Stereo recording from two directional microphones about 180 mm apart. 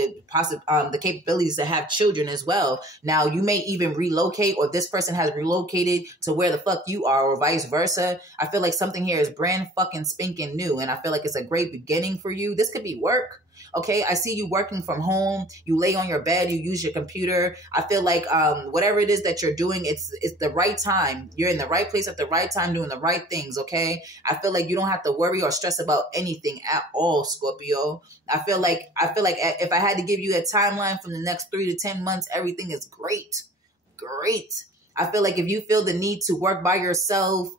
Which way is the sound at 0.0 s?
20° right (ahead or behind).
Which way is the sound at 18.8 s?
20° right (ahead or behind).